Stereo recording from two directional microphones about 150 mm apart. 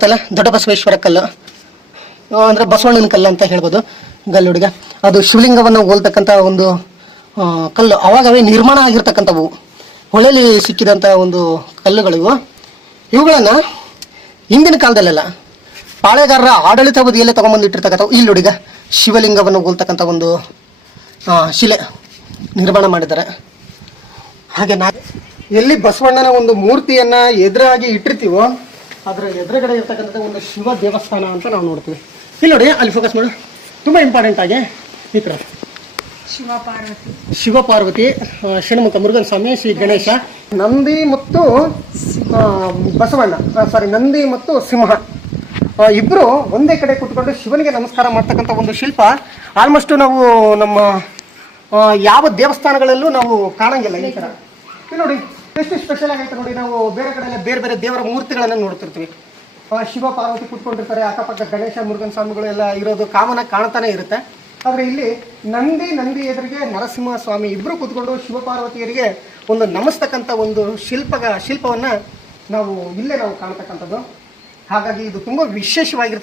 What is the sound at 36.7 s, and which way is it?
Speech, 90° right.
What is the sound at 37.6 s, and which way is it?
Speech, 65° right (ahead or behind).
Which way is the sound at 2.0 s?
45° right (ahead or behind).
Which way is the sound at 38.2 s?
65° right (ahead or behind).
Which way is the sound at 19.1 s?
30° right (ahead or behind).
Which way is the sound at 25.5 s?
55° left (ahead or behind).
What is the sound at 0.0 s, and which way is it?
Speech, 40° right (ahead or behind).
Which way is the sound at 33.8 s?
80° right.